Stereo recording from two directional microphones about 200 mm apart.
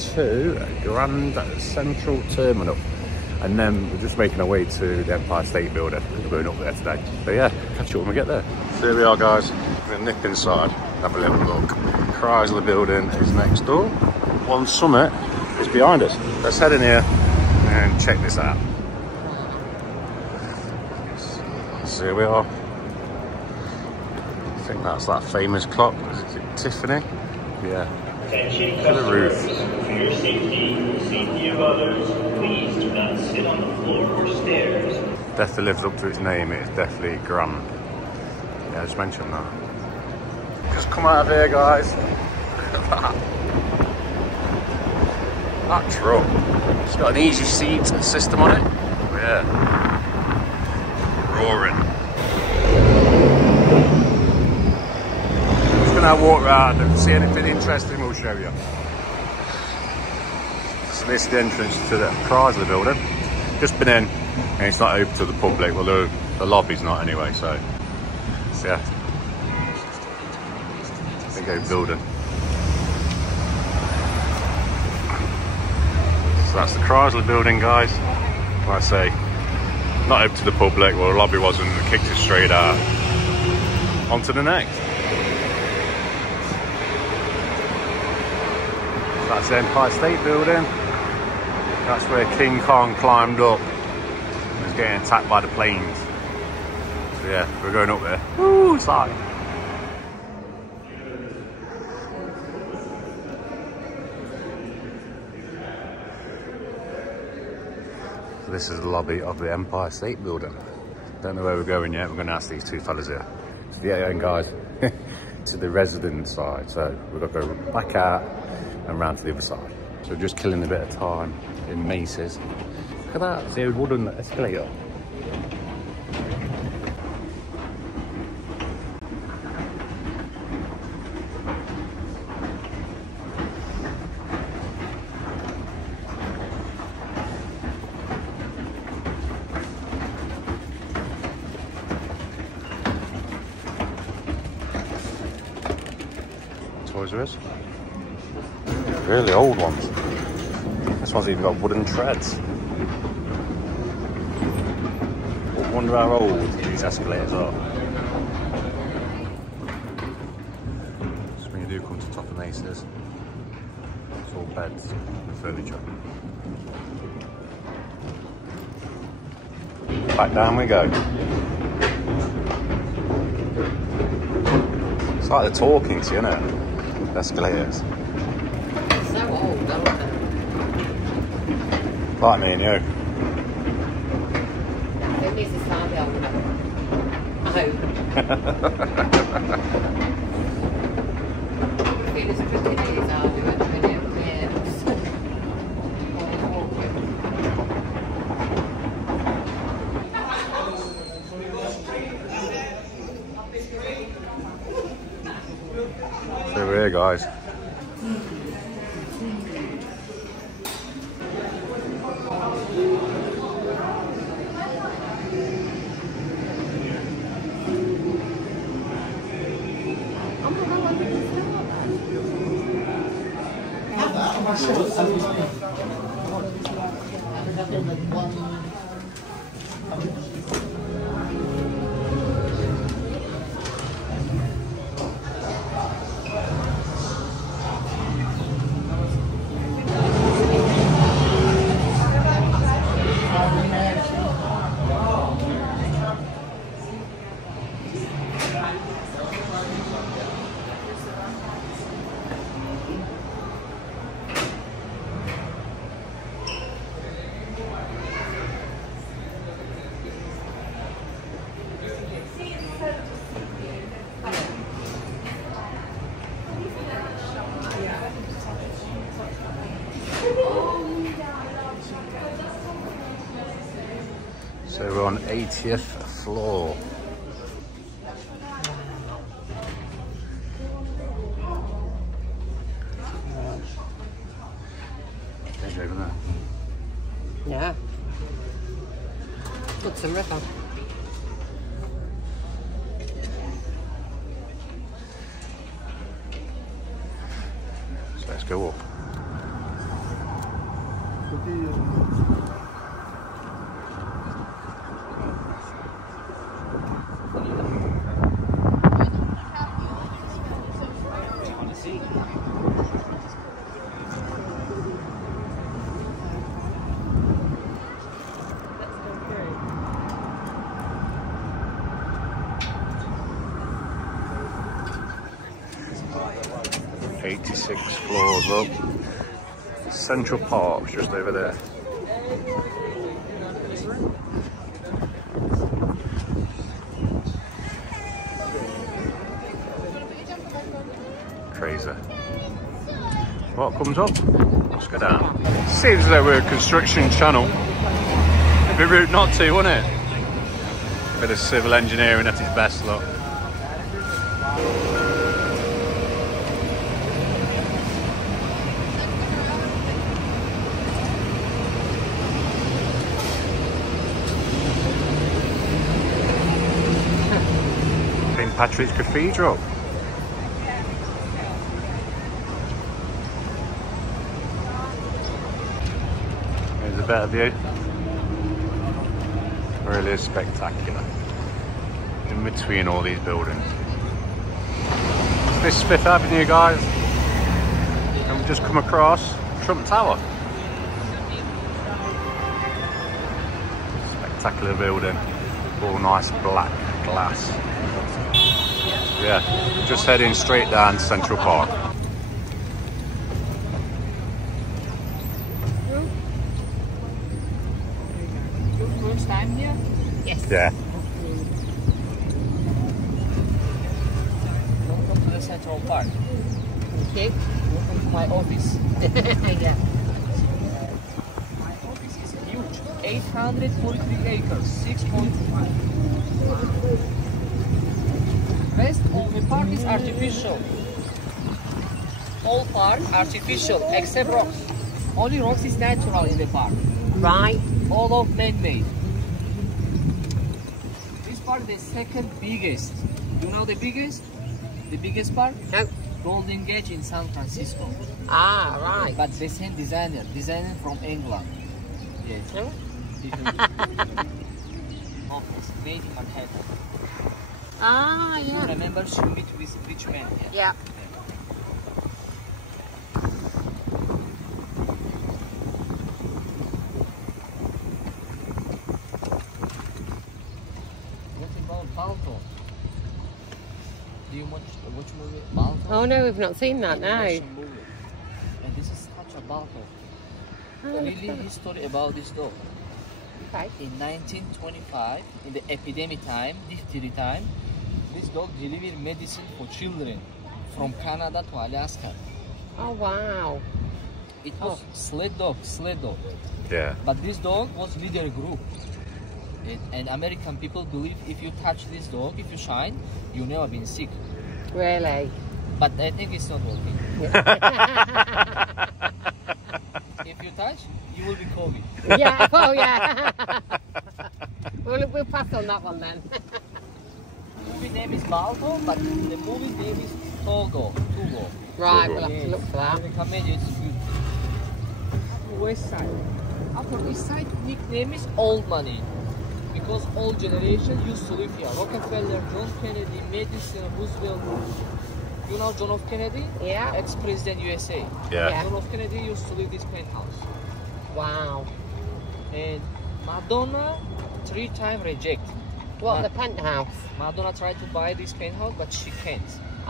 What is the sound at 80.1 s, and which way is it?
Speech, 10° left (ahead or behind).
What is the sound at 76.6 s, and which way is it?
Speech, 10° left (ahead or behind).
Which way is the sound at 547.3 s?
35° left (ahead or behind).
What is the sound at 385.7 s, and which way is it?
Speech, 5° left (ahead or behind).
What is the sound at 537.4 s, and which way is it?
Speech, 35° left (ahead or behind).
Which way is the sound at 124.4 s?
10° right (ahead or behind).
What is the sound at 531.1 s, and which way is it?
Speech, 65° left (ahead or behind).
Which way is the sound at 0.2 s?
15° right (ahead or behind).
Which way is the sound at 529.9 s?
30° left (ahead or behind).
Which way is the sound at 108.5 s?
15° left (ahead or behind).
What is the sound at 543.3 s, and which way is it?
Speech, 35° left (ahead or behind).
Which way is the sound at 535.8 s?
30° left (ahead or behind).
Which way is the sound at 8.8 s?
20° left (ahead or behind).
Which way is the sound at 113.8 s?
10° right (ahead or behind).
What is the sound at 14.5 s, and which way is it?
Speech, 35° left (ahead or behind).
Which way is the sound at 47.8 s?
5° left (ahead or behind).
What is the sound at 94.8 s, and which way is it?
Speech, 5° left (ahead or behind).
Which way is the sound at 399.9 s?
15° left (ahead or behind).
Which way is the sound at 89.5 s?
10° left (ahead or behind).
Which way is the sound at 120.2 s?
5° right (ahead or behind).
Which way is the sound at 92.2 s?
5° left (ahead or behind).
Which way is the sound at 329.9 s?
15° left (ahead or behind).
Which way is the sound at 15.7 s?
20° left (ahead or behind).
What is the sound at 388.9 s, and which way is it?
Speech, 10° left (ahead or behind).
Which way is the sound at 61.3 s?
10° left (ahead or behind).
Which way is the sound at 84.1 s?
10° left (ahead or behind).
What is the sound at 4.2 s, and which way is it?
Speech, 5° right (ahead or behind).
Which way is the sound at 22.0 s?
20° left (ahead or behind).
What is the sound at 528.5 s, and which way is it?
Speech, 25° left (ahead or behind).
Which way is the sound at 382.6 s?
5° left (ahead or behind).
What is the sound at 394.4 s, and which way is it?
Speech, 5° left (ahead or behind).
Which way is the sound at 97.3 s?
5° left (ahead or behind).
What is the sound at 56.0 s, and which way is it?
Speech, 10° left (ahead or behind).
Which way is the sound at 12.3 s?
20° left (ahead or behind).